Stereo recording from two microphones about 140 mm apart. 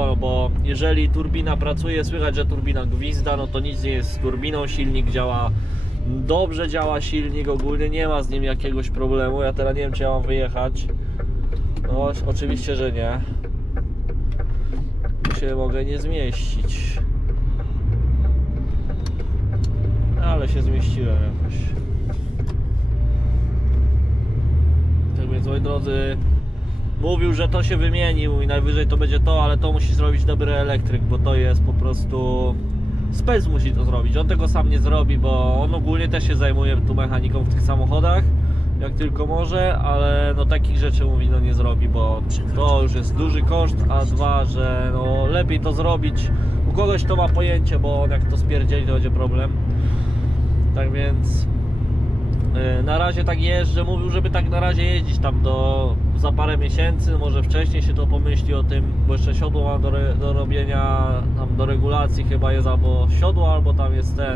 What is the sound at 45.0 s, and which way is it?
Speech, 40° right (ahead or behind).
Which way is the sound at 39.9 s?
Centre (ahead or behind).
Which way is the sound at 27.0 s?
5° right (ahead or behind).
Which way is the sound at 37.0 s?
45° right (ahead or behind).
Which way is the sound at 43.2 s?
45° right (ahead or behind).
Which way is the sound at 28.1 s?
40° right (ahead or behind).